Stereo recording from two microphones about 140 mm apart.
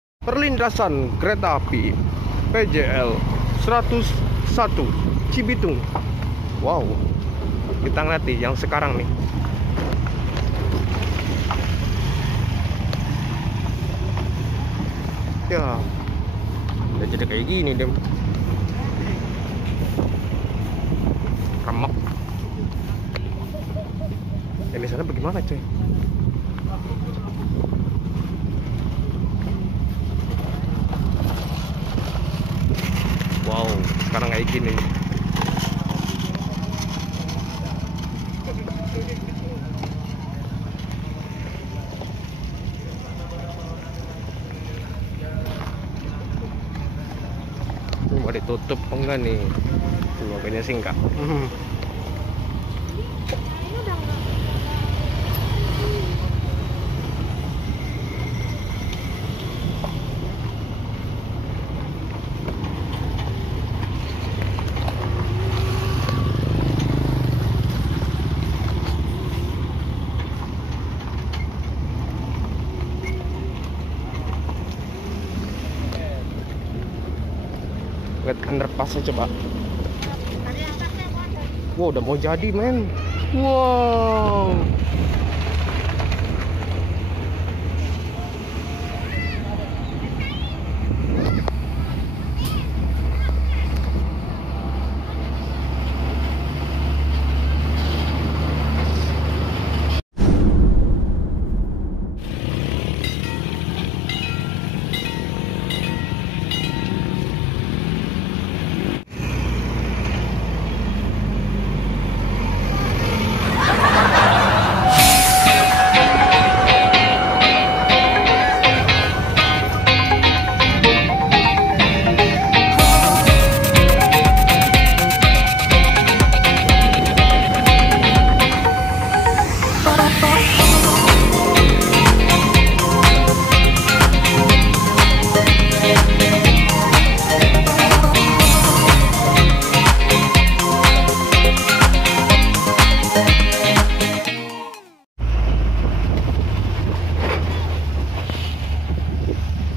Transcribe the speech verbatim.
perlintasan kereta api P J L seratus satu Cibitung. Wow, kita ngeliat nih yang sekarang nih. Ya, udah jadi kayak gini deh. Remek. Yang di sana bagaimana cuy? Wow, sekarang kayak gini. Ini mau ditutup enggak nih? Semoga sih enggak. Hmm. Lihat underpassnya coba. Wow, udah mau jadi men. Wow.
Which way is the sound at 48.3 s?
5° right (ahead or behind).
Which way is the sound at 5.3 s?
15° right (ahead or behind).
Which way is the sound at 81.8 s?
30° right (ahead or behind).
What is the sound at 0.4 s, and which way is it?
Speech, 25° right (ahead or behind).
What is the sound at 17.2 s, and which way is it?
Speech, 25° right (ahead or behind).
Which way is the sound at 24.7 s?
15° right (ahead or behind).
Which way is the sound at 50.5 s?
10° right (ahead or behind).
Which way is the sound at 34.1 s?
10° right (ahead or behind).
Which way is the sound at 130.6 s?
Centre (ahead or behind).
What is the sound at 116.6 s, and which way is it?
Music, centre (ahead or behind).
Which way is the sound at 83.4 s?
5° right (ahead or behind).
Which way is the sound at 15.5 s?
20° right (ahead or behind).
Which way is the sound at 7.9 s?
10° right (ahead or behind).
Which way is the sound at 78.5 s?
15° right (ahead or behind).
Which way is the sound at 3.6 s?
Centre (ahead or behind).